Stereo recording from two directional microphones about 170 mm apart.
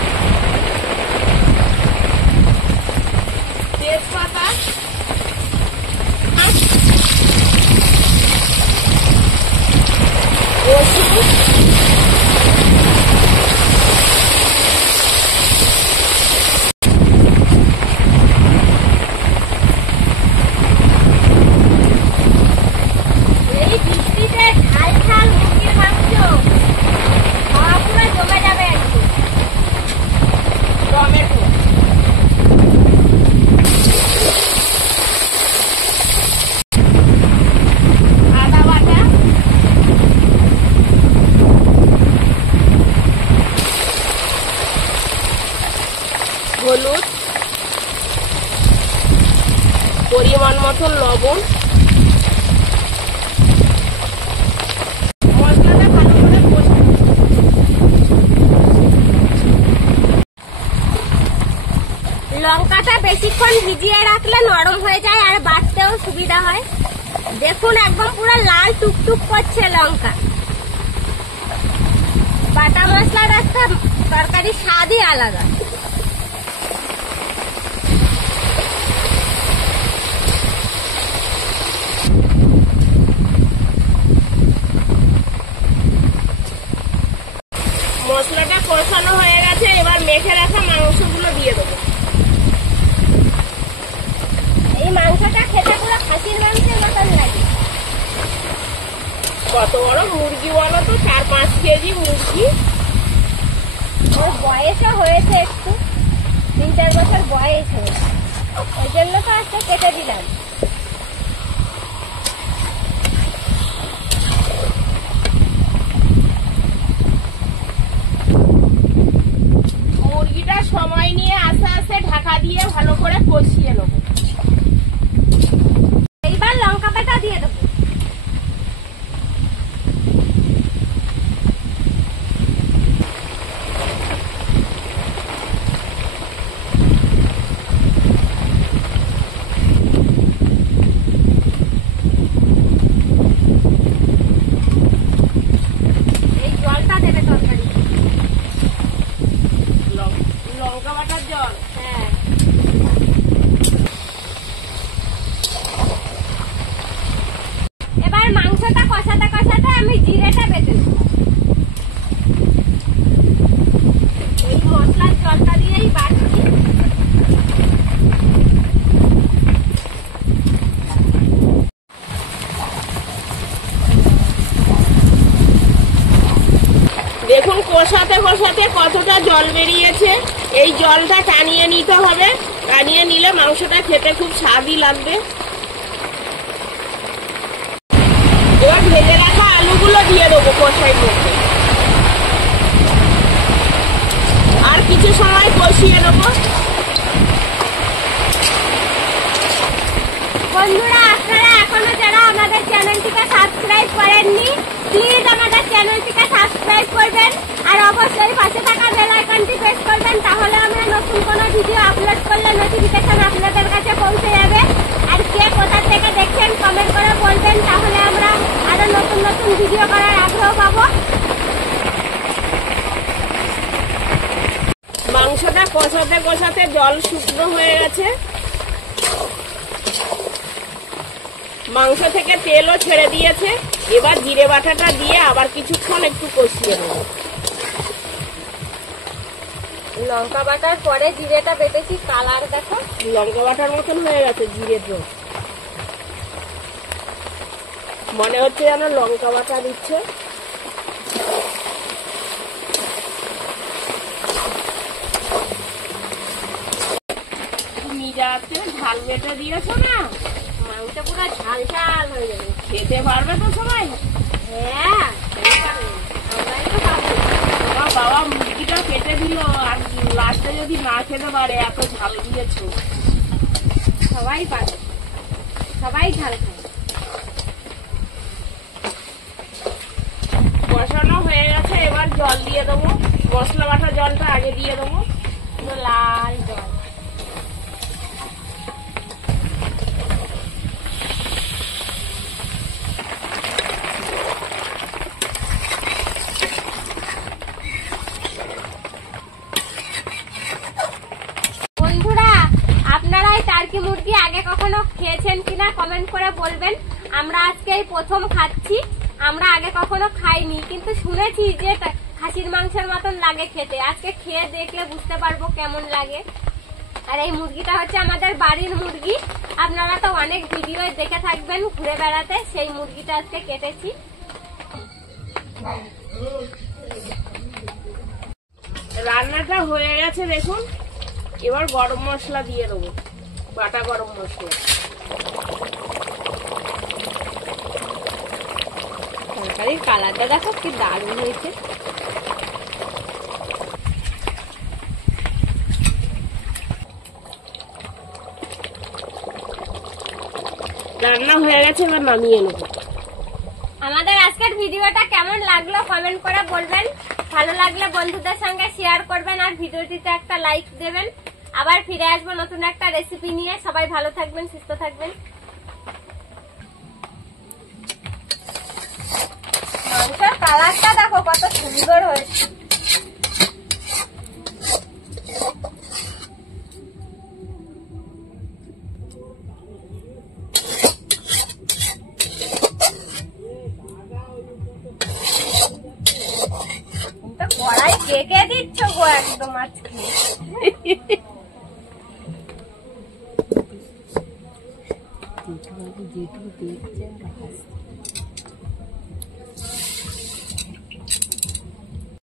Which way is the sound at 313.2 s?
15° right (ahead or behind).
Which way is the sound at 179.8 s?
40° left (ahead or behind).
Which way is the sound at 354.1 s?
25° right (ahead or behind).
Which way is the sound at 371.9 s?
15° left (ahead or behind).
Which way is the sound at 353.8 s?
30° right (ahead or behind).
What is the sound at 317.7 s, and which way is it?
A woman's voice, 10° right (ahead or behind).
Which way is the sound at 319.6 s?
15° right (ahead or behind).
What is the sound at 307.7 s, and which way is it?
A woman's voice, 10° right (ahead or behind).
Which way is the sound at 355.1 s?
20° right (ahead or behind).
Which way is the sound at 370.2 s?
20° left (ahead or behind).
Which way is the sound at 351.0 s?
45° left (ahead or behind).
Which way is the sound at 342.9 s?
10° left (ahead or behind).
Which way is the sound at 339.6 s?
35° right (ahead or behind).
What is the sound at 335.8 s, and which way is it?
Pour, 15° left (ahead or behind).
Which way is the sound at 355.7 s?
10° right (ahead or behind).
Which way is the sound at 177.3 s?
35° left (ahead or behind).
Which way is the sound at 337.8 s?
5° left (ahead or behind).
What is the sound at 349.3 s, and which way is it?
Water, 10° left (ahead or behind).